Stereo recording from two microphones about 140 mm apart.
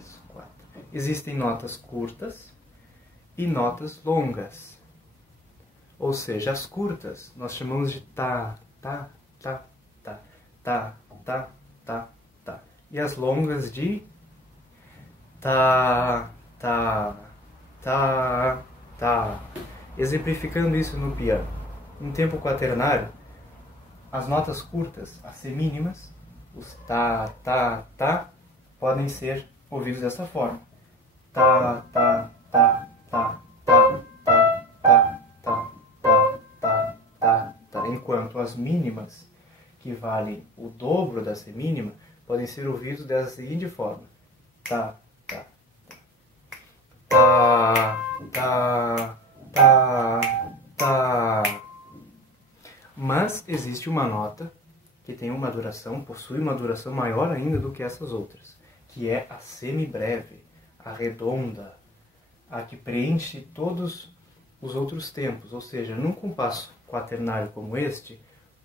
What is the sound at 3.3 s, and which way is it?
Speech, 15° left (ahead or behind).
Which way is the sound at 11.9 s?
15° left (ahead or behind).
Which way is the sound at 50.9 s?
20° left (ahead or behind).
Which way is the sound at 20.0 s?
20° left (ahead or behind).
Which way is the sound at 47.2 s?
25° left (ahead or behind).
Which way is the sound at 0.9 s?
20° left (ahead or behind).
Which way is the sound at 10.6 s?
15° left (ahead or behind).